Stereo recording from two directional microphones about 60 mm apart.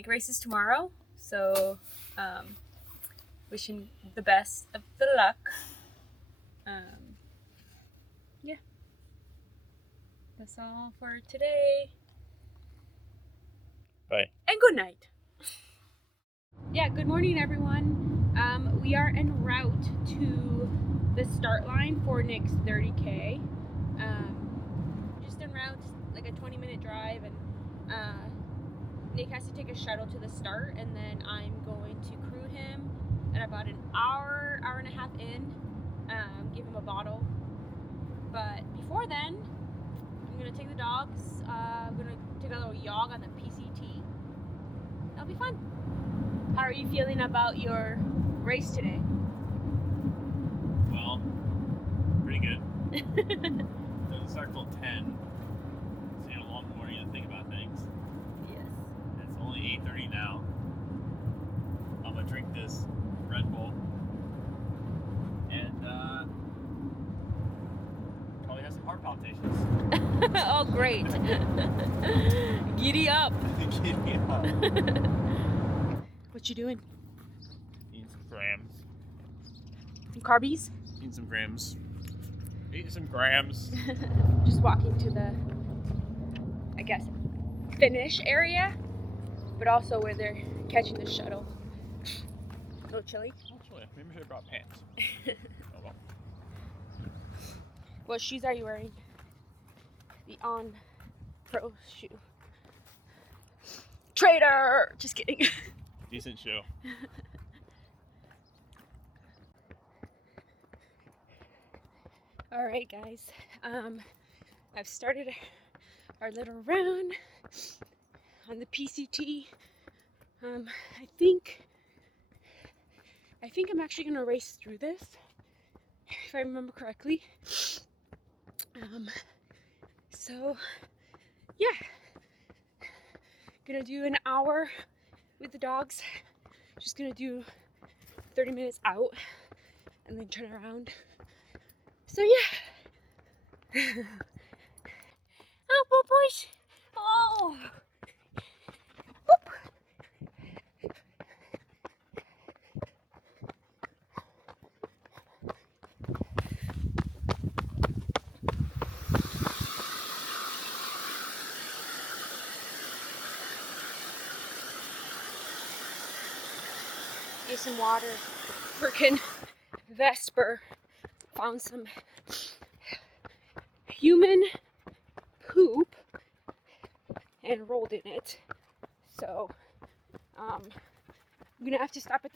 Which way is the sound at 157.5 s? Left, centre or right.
Centre.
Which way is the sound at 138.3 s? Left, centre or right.
Centre.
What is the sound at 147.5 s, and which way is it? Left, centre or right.
Speech, centre.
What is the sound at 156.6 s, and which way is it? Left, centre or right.
Walk, centre.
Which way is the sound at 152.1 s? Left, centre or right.
Right.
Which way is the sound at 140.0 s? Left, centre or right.
Right.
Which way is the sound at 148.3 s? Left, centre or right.
Centre.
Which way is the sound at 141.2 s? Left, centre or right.
Centre.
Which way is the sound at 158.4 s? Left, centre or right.
Left.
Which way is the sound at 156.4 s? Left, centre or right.
Right.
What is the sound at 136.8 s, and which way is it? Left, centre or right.
Speech, centre.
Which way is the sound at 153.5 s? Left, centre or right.
Centre.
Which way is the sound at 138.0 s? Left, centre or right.
Centre.